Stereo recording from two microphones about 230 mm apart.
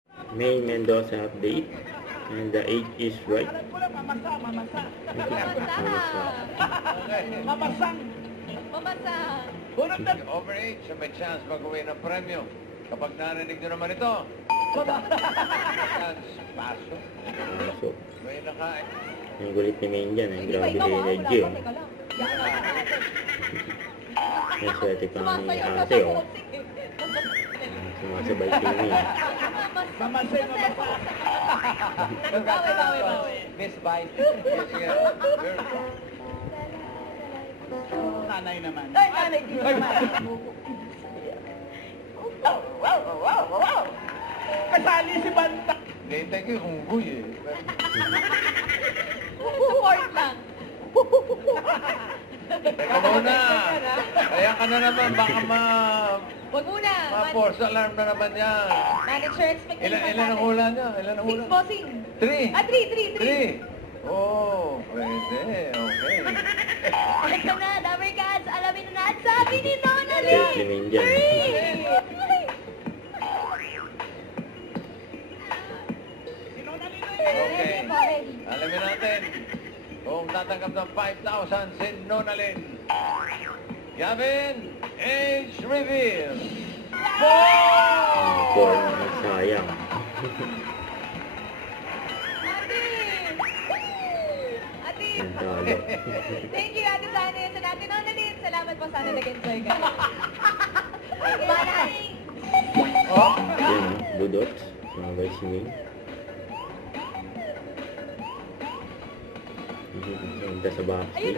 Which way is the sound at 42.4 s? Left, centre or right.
Left.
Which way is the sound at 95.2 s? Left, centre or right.
Left.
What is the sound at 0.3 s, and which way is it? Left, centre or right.
Speech, left.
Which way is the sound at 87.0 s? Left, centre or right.
Centre.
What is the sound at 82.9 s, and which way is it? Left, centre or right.
Boing, centre.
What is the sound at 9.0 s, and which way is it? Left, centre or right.
Speech, left.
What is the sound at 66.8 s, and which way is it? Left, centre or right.
Music, left.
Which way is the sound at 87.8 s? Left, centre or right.
Centre.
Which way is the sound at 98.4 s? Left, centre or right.
Left.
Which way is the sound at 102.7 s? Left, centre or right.
Centre.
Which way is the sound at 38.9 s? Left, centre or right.
Centre.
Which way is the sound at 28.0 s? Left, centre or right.
Centre.